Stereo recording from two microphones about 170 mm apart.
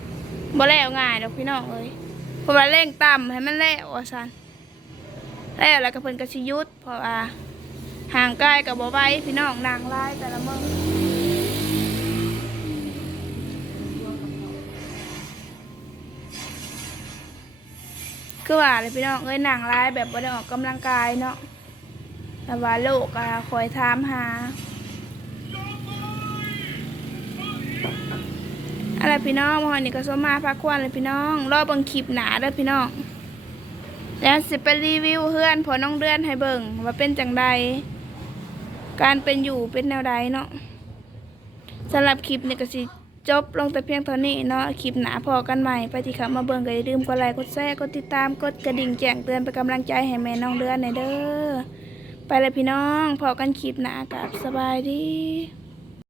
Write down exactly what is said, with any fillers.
บ่แล้วง่ายดอกพี่น้องเอ้ยเพราะว่าเร่งต่ำให้มันแล้วว่าซั่นแล้วแล้วก็เพิ่นก็สิหยุดเพราะว่าห่างไกลกับบ่ไหวพี่น้องนางลายแต่ละมื้อคือว่าเลยพี่น้องเอ้ยนางลายแบบบ่ได้ออกกำลังกายเนาะแต่ว่าโลกอะคอยถามหาอะไรพี่น้องมอนี่ก็สมาพักควันเลยพี่น้องรอบังคลิปหนาเด้อพี่น้องแล้วสิไปรีวิวเพื่อนพอน้องเดือนให้เบิ่งว่าเป็นจังใดการเป็นอยู่เป็นแนวใดเนาะสำหรับคลิปนี้ก็สิจบลงแต่เพียงเท่านี้เนาะคลิปหนาพอกันใหม่ไปที่เขามาเบิ่งก็อย่าลืมกดไลค์กดแชร์กดติดตามกดกระดิ่งแจ้งเตือนเป็นกำลังใจให้แม่น้องเดือนหน่อยเด้อไปเลยพี่น้องพอกันคลิปหนากับสบายดี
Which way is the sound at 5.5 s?
5° left (ahead or behind).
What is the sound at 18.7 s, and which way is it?
A woman's voice, 10° left (ahead or behind).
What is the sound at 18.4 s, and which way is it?
Speech, 10° left (ahead or behind).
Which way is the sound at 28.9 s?
5° left (ahead or behind).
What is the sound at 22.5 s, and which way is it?
A woman's voice, 20° left (ahead or behind).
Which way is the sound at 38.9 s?
10° left (ahead or behind).